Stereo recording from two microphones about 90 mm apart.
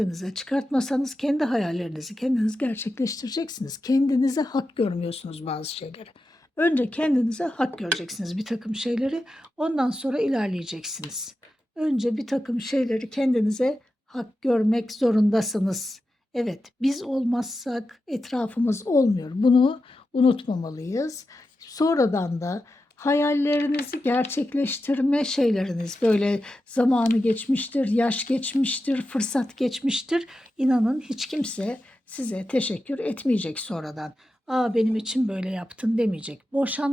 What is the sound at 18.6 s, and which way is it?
A woman's voice, 30° left (ahead or behind).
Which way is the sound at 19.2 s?
60° left (ahead or behind).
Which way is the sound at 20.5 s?
45° left (ahead or behind).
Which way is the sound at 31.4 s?
15° left (ahead or behind).